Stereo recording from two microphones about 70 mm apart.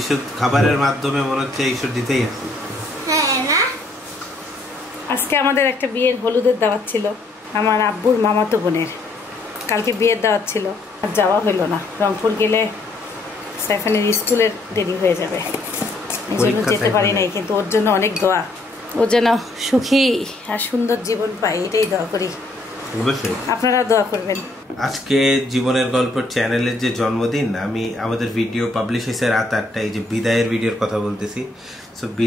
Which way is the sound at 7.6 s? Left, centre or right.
Left.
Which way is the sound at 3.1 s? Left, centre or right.
Right.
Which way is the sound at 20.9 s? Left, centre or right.
Left.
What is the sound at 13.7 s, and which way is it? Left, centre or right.
Speech, left.